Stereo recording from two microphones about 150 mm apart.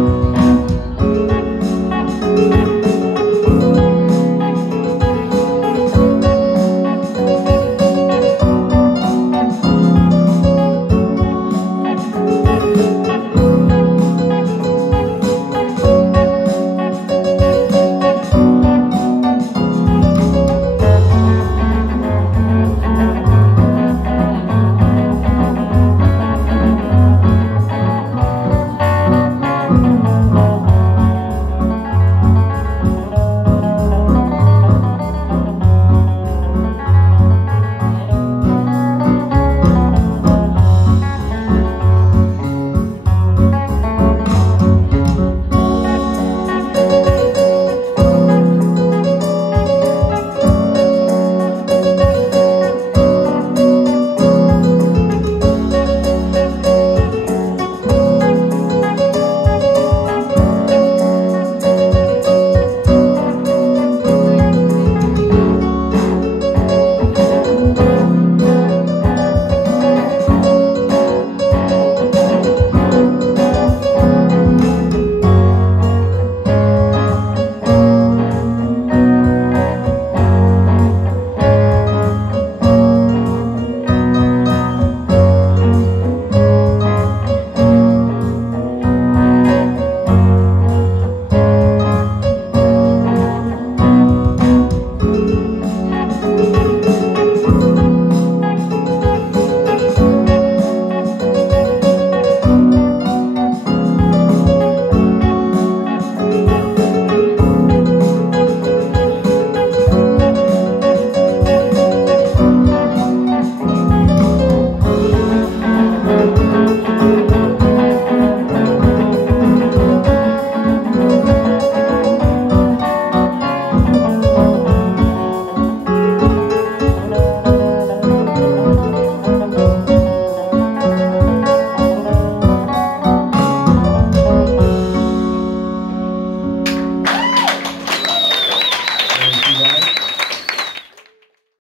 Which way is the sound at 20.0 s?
25° right (ahead or behind).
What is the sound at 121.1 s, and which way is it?
Music, 20° right (ahead or behind).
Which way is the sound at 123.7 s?
25° right (ahead or behind).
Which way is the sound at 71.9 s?
20° right (ahead or behind).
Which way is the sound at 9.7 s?
20° right (ahead or behind).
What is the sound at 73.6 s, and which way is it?
Music, 25° right (ahead or behind).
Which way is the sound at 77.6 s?
20° right (ahead or behind).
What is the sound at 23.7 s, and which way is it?
Music, 5° left (ahead or behind).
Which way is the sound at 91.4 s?
Centre (ahead or behind).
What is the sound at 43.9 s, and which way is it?
Music, 25° right (ahead or behind).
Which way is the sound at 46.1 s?
Centre (ahead or behind).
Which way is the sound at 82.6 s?
25° right (ahead or behind).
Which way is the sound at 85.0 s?
20° right (ahead or behind).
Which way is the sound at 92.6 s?
25° right (ahead or behind).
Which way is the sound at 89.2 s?
5° left (ahead or behind).